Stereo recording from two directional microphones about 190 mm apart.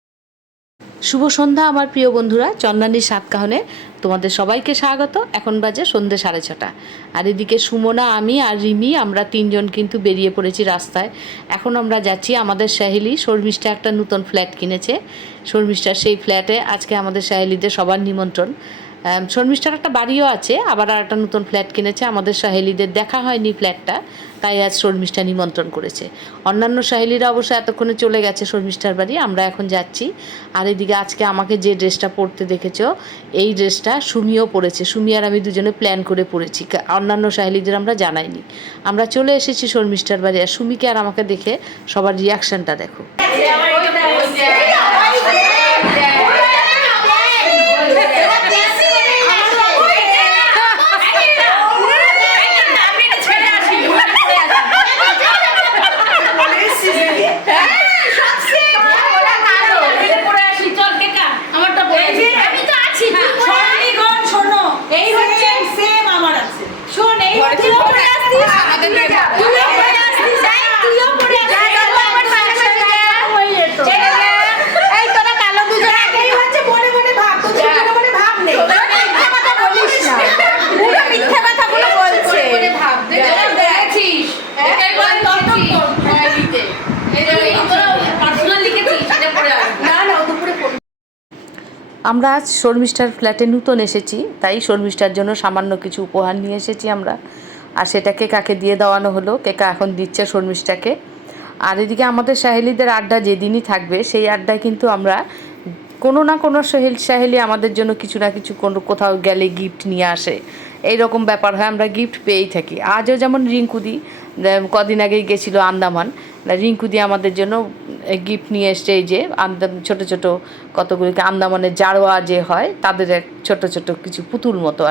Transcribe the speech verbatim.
শুভ সন্ধ্যা আমার প্রিয় বন্ধুরা, চন্দ্রানীর সাতকাহনে তোমাদের সবাইকে স্বাগত। এখন বাজে সন্ধ্যে সাড়ে ছটা। আর এদিকে সুমনা, আমি আর রিমি আমরা তিনজন কিন্তু বেরিয়ে পড়েছি রাস্তায়। এখন আমরা যাচ্ছি আমাদের সাহেলি শর্মিষ্ঠা একটা নতুন ফ্ল্যাট কিনেছে। শর্মিষ্ঠার সেই ফ্ল্যাটে আজকে আমাদের সাহেলিদের সবার নিমন্ত্রণ। শর্মিষ্ঠার একটা বাড়িও আছে, আবার আর একটা নতুন ফ্ল্যাট কিনেছে। আমাদের সাহেলিদের দেখা হয়নি ফ্ল্যাটটা, তাই আজ শর্মিষ্ঠা নিমন্ত্রণ করেছে। অন্যান্য সাহেলিরা অবশ্য এতক্ষণে চলে গেছে শর্মিষ্ঠার বাড়ি, আমরা এখন যাচ্ছি। আর এদিকে আজকে আমাকে যে ড্রেসটা পরতে দেখেছো, এই ড্রেসটা সুমিও পরেছে। সুমি আর আমি দুজনে প্ল্যান করে পরেছি, অন্যান্য সাহেলিদের আমরা জানাইনি। আমরা চলে এসেছি শর্মিষ্ঠার বাড়ি। আর সুমিকে আর আমাকে দেখে সবার রিয়াকশনটা দেখো। আমরা আজ শর্মিষ্ঠার ফ্ল্যাটে নতুন এসেছি, তাই শর্মিষ্ঠার জন্য সামান্য কিছু উপহার নিয়ে এসেছি আমরা। আর সেটাকে কাকে দিয়ে দেওয়ানো হলো, কেকা এখন দিচ্ছে শর্মিষ্ঠাকে। আর এদিকে আমাদের সাহেলিদের আড্ডা যেদিনই থাকবে, সেই আড্ডায় কিন্তু আমরা কোনো না কোনো সাহেল সাহেলি আমাদের জন্য কিছু না কিছু কোনো কোথাও গেলে গিফট নিয়ে আসে। এই রকম ব্যাপার হয়, আমরা গিফট পেয়েই থাকি। আজও যেমন রিঙ্কুদি কদিন আগেই গেছিলো আন্দামান, রিঙ্কুদি আমাদের জন্য গিফট নিয়ে এসছে। এই যে আন্দাম ছোটো ছোটো কতগুলিকে আন্দামানের জারোয়া যে হয়, তাদের এক ছোটো ছোটো কিছু পুতুল মতো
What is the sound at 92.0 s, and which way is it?
A woman's voice, 20° right (ahead or behind).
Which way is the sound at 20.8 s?
30° right (ahead or behind).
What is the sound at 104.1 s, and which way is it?
A woman's voice, 10° right (ahead or behind).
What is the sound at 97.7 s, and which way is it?
A woman's voice, 10° right (ahead or behind).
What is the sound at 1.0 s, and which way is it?
Speech, 20° right (ahead or behind).